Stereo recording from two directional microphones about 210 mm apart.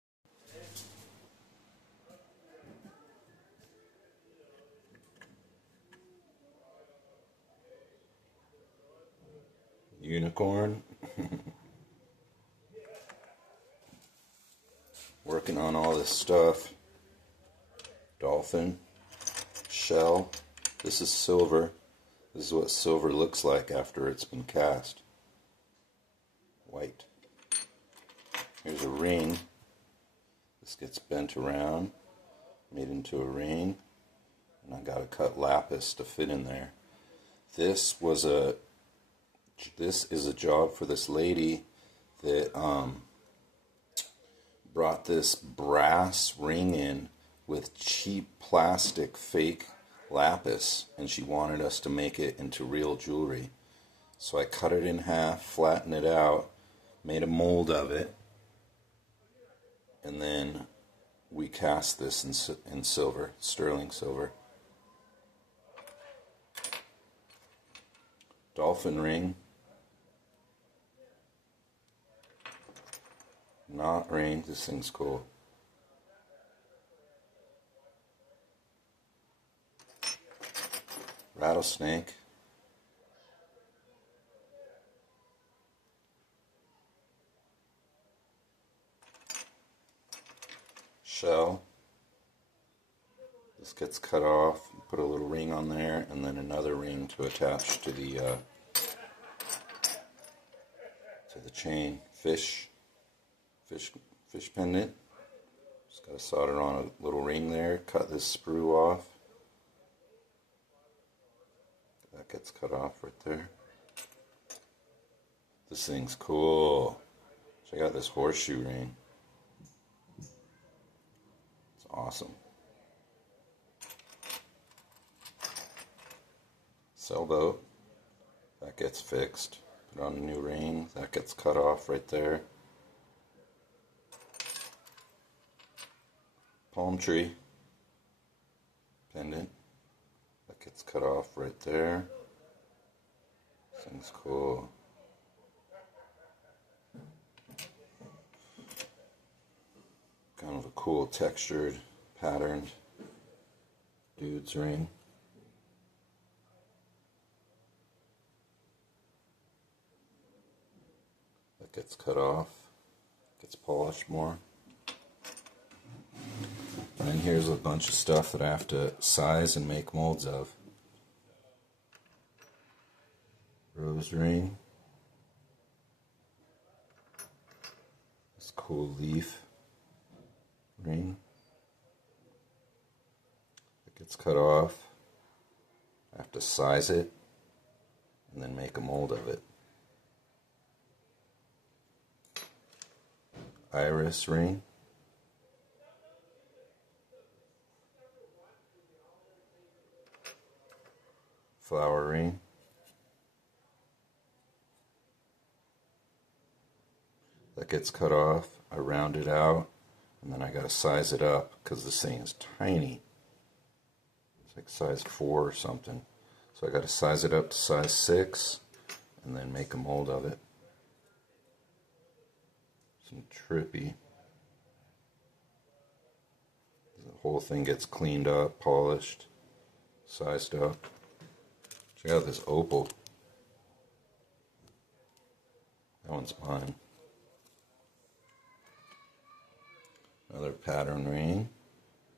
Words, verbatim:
Unicorn. Working on all this stuff. Dolphin. Shell. This is silver. This is what silver looks like after it's been cast. White. Here's a ring. This gets bent around, made into a ring, and I gotta cut lapis to fit in there. This was a this is a job for this lady that um, brought this brass ring in with cheap plastic fake lapis, and she wanted us to make it into real jewelry. So I cut it in half, flattened it out, made a mold of it, and then we cast this in, in silver, sterling silver. Dolphin ring. Knot ring. This thing's cool. Rattlesnake. Shell. This gets cut off, put a little ring on there, and then another ring to attach to the uh, to the chain. Fish, fish, fish pendant. Just got to solder on a little ring there. Cut this sprue off. That gets cut off right there. This thing's cool. Check out this horseshoe ring. It's awesome. Sailboat. That gets fixed. Put on a new ring. That gets cut off right there. Palm tree. Pendant. That gets cut off right there. This thing's cool. Kind of a cool textured, patterned dude's ring. That gets cut off, gets polished more. And here's a bunch of stuff that I have to size and make molds of. Rose ring. This cool leaf ring. It gets cut off. I have to size it and then make a mold of it. Iris ring. Flower ring. That gets cut off. I round it out, and then I gotta size it up because this thing is tiny. It's like size four or something. So I gotta size it up to size six and then make a mold of it. Some trippy. The whole thing gets cleaned up, polished, sized up. Check out this opal. That one's mine. Another pattern ring.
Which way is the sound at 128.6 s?
Centre (ahead or behind).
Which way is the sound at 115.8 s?
Centre (ahead or behind).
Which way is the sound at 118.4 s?
15° left (ahead or behind).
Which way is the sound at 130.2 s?
15° left (ahead or behind).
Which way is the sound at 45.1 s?
20° left (ahead or behind).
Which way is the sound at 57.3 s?
10° left (ahead or behind).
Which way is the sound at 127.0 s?
Centre (ahead or behind).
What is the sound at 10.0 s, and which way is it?
Speech, 5° left (ahead or behind).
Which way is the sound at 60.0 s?
20° left (ahead or behind).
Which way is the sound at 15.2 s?
Centre (ahead or behind).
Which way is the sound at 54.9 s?
Centre (ahead or behind).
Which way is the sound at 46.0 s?
Centre (ahead or behind).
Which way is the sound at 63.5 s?
20° left (ahead or behind).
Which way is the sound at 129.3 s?
Centre (ahead or behind).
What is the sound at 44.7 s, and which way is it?
Speech, centre (ahead or behind).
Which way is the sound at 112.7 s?
10° left (ahead or behind).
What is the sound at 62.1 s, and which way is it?
Speech, centre (ahead or behind).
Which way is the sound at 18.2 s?
Centre (ahead or behind).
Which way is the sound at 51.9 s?
20° left (ahead or behind).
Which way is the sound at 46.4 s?
20° left (ahead or behind).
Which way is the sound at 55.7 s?
25° left (ahead or behind).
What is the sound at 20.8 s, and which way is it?
Speech, centre (ahead or behind).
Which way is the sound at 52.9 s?
Centre (ahead or behind).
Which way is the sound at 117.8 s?
Centre (ahead or behind).